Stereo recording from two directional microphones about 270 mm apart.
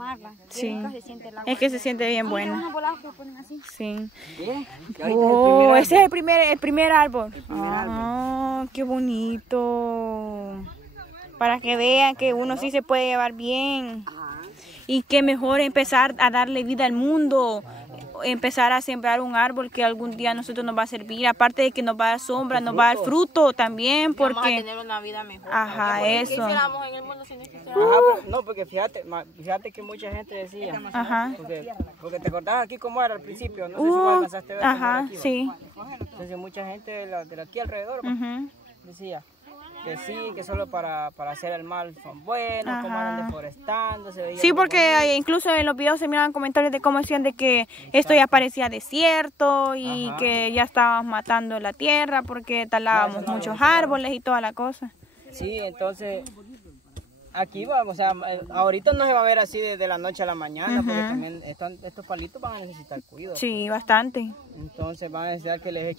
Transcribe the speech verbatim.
Sí, es que se siente bien buena. Sí. Oh, ese es el primer, el primer árbol. Ah, qué bonito. Para que vean que uno sí se puede llevar bien. Y que mejor empezar a darle vida al mundo. Empezar a sembrar un árbol que algún día a nosotros nos va a servir. Aparte de que nos va a dar sombra, nos va a dar fruto también. Porque vamos a tener una vida mejor. Ajá, eso. En el mundo sin Ajá, no, porque fíjate, fíjate que mucha gente decía. Ajá. Porque, porque te acordás aquí cómo era al principio. No sé uh, si vos alcanzaste a ver. Ajá, aquí, sí. Entonces mucha gente de, la, de aquí alrededor uh-huh. decía que sí, que solo para, para hacer el mal son buenos, ajá. como andan deforestando. Se veía sí, porque bonito. Incluso en los videos se miraban comentarios de cómo decían de que esto ya parecía desierto y ajá. que ya estábamos matando la tierra porque talábamos no, muchos árboles y toda la cosa. Sí, entonces aquí va, o sea, ahorita no se va a ver así de, de la noche a la mañana, uh-huh. porque también estos, estos palitos van a necesitar cuidado. Sí, bastante. Entonces van a necesitar que les echen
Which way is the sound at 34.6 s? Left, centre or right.
Centre.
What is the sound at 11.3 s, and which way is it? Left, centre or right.
Speech, centre.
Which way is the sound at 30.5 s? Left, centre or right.
Right.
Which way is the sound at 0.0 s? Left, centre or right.
Centre.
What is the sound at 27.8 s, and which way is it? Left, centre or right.
Speech, centre.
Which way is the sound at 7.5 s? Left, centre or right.
Centre.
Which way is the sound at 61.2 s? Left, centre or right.
Centre.